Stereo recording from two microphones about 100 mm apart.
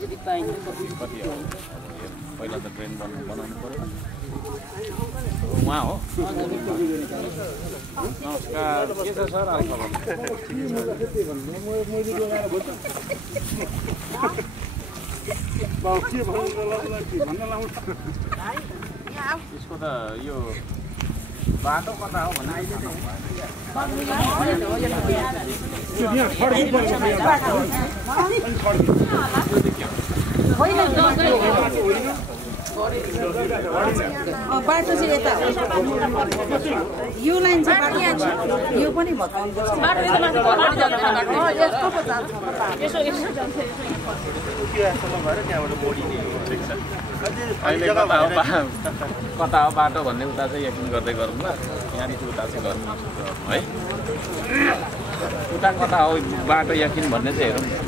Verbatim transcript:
कति हो पहिला त ट्रेन बनाउनु पर्यो वहाँ हो नमस्कार के छ सर हाल खबर यसको त यो बाटो कता हो भने अहिले बाटो चाहिँ यता यो लाइन चाहिँ बाटो यो पनि भत्काउनु पर्छ कता हो बाटो भन्ने उता चाहिँ यकिन गर्दै गरौँ ल यहाँदेखि उता चाहिँ गर्नु है उता कता हो बाटो यकिन भन्ने चाहिँ हेरौँ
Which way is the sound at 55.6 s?
10° left (ahead or behind).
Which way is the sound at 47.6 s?
5° right (ahead or behind).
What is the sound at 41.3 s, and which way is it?
Speech, 10° right (ahead or behind).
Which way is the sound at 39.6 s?
20° left (ahead or behind).